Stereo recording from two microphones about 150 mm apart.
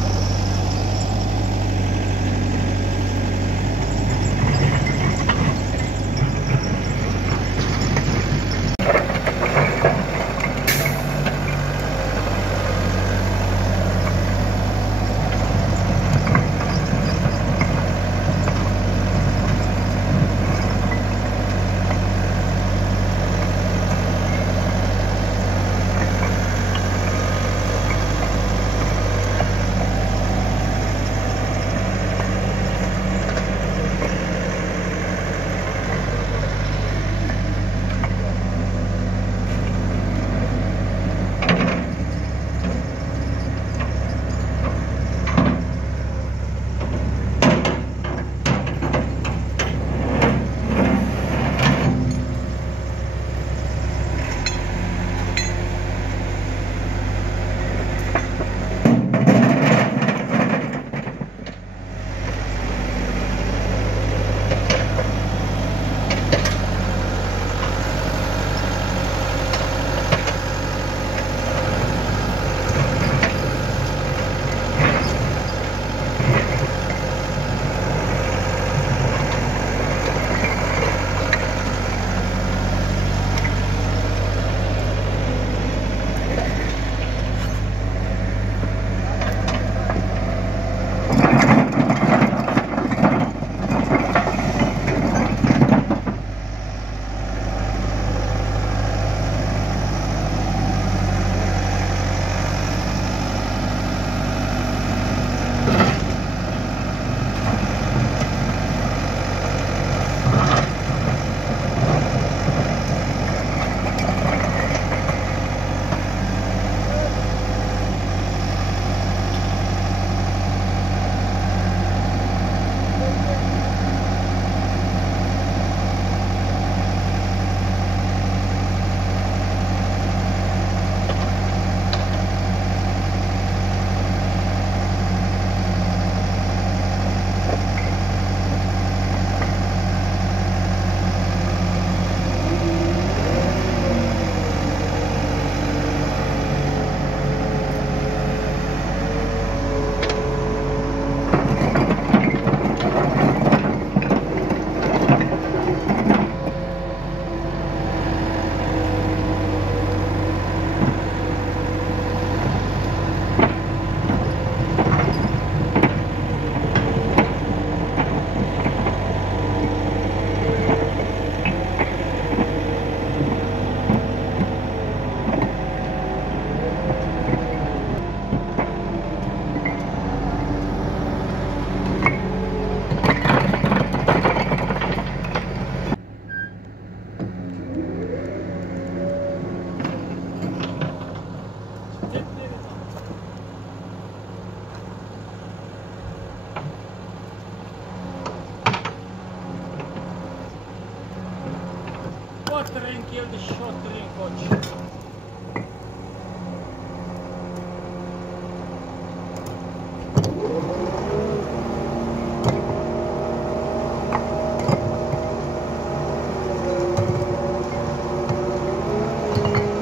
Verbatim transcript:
Shotring, kill the shotring, coach.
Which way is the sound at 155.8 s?
45° right (ahead or behind).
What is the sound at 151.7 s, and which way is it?
Ratchet, 20° right (ahead or behind).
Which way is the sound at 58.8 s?
55° left (ahead or behind).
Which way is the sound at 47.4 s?
45° left (ahead or behind).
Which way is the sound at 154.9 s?
40° right (ahead or behind).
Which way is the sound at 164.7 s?
40° right (ahead or behind).